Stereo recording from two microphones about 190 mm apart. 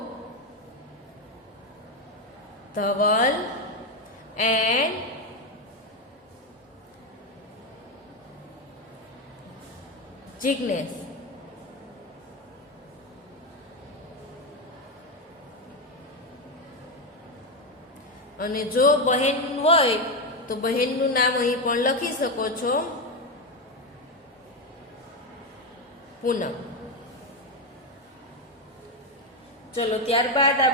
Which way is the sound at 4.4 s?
45° left (ahead or behind).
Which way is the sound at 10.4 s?
45° left (ahead or behind).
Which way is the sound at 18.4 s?
50° left (ahead or behind).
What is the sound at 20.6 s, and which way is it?
A woman's voice, 50° left (ahead or behind).